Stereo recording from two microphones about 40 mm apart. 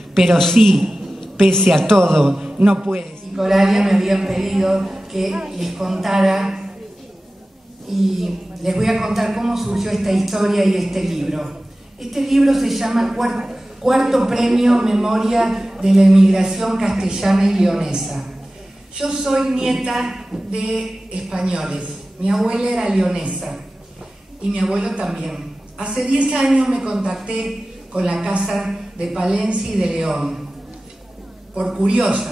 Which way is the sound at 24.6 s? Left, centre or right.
Centre.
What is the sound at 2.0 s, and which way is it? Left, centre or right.
A man's voice, centre.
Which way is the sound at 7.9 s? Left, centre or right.
Centre.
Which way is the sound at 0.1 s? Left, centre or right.
Centre.